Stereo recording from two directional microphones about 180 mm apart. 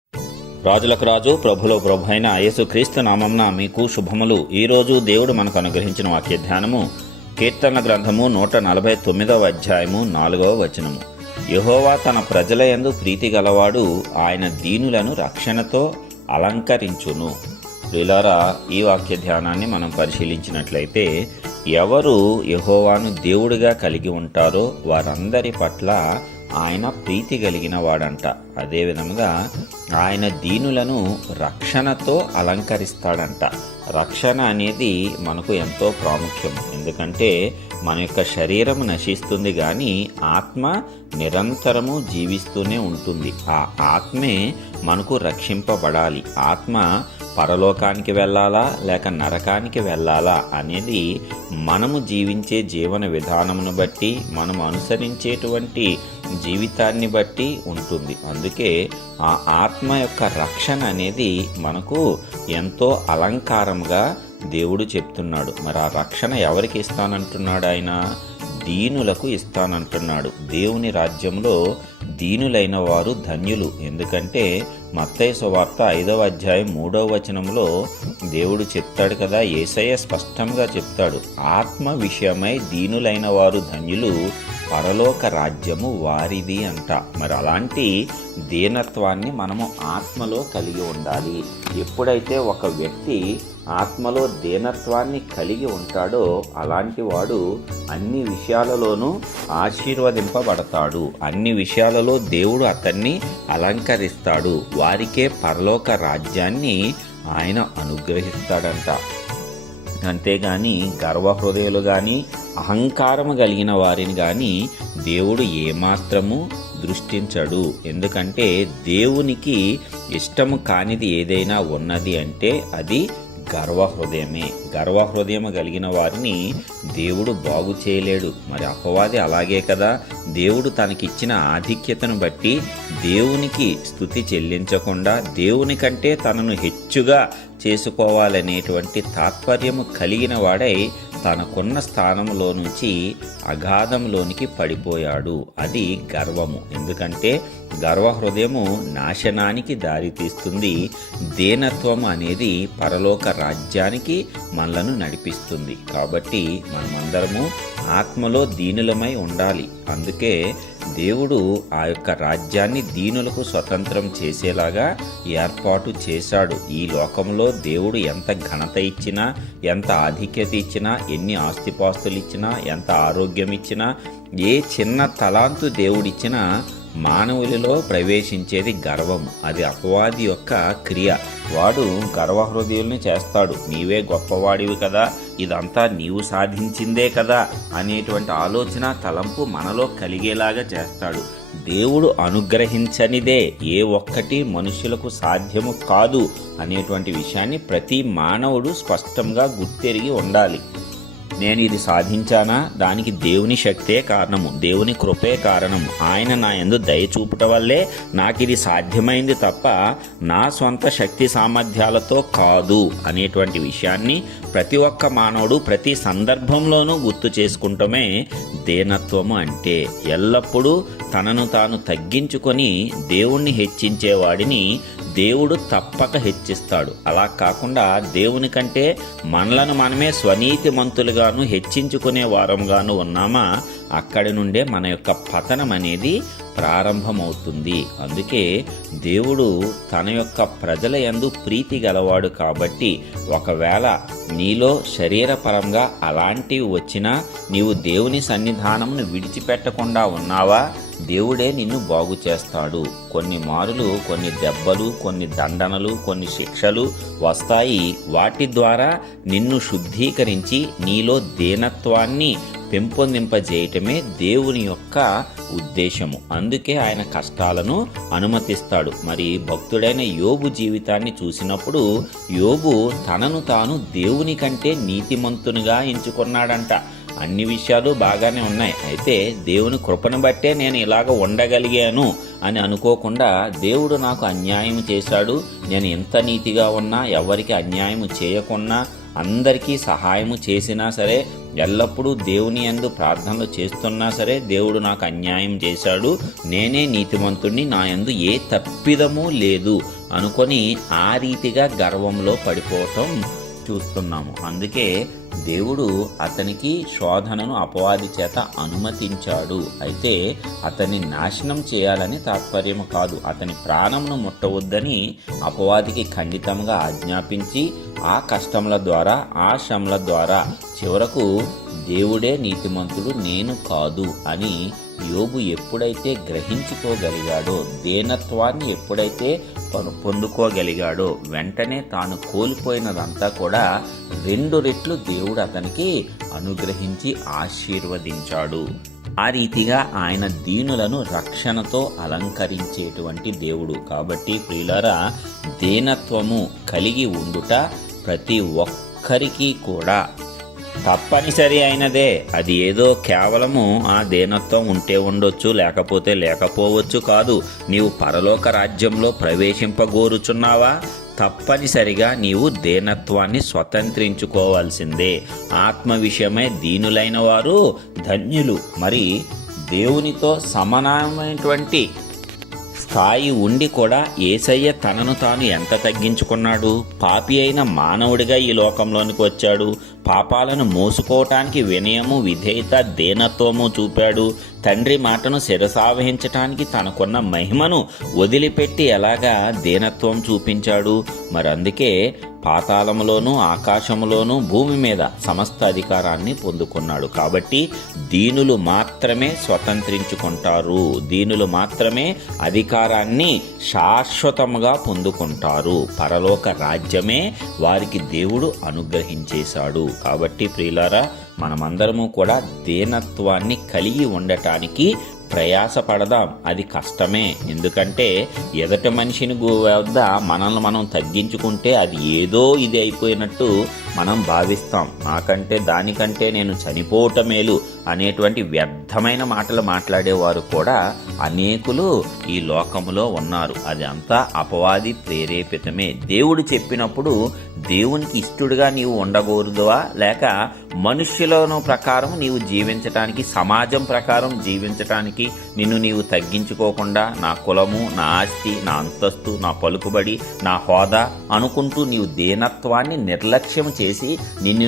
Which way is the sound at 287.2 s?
30° left (ahead or behind).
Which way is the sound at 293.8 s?
40° left (ahead or behind).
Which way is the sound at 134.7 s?
80° left.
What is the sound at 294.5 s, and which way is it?
Speech, 50° left (ahead or behind).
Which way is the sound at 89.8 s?
Centre (ahead or behind).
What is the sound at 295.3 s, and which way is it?
Speech, 35° left (ahead or behind).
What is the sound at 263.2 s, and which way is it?
Speech, 45° left (ahead or behind).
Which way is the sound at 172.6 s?
70° left (ahead or behind).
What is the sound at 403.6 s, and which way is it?
Speech, 30° left (ahead or behind).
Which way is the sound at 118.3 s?
5° left (ahead or behind).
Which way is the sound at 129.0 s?
65° left (ahead or behind).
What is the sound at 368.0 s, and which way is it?
Speech, 40° left (ahead or behind).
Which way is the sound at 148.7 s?
50° left (ahead or behind).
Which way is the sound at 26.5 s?
35° left (ahead or behind).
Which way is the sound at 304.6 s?
10° left (ahead or behind).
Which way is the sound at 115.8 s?
65° left (ahead or behind).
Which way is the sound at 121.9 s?
65° left (ahead or behind).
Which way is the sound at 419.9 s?
20° left (ahead or behind).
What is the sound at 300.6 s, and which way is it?
Speech, 70° left (ahead or behind).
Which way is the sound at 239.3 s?
45° left (ahead or behind).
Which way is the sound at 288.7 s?
30° left (ahead or behind).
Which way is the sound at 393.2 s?
35° left (ahead or behind).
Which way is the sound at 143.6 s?
55° left (ahead or behind).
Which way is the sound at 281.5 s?
35° left (ahead or behind).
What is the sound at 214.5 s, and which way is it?
Speech, 80° left.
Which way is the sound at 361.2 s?
90° left.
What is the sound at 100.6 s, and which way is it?
Speech, 35° left (ahead or behind).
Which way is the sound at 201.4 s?
15° left (ahead or behind).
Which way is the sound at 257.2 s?
35° left (ahead or behind).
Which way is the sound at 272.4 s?
35° left (ahead or behind).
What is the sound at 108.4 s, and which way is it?
Speech, 35° left (ahead or behind).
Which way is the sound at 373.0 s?
35° left (ahead or behind).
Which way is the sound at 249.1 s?
5° left (ahead or behind).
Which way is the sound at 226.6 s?
60° left (ahead or behind).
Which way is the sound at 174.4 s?
60° left (ahead or behind).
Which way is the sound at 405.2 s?
50° left (ahead or behind).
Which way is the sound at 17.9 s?
30° left (ahead or behind).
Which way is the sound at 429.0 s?
15° left (ahead or behind).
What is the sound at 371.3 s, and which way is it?
Speech, centre (ahead or behind).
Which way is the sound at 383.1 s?
35° left (ahead or behind).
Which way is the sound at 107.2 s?
50° left (ahead or behind).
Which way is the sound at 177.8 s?
65° left (ahead or behind).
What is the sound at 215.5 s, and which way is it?
Speech, 50° left (ahead or behind).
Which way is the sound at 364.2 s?
50° left (ahead or behind).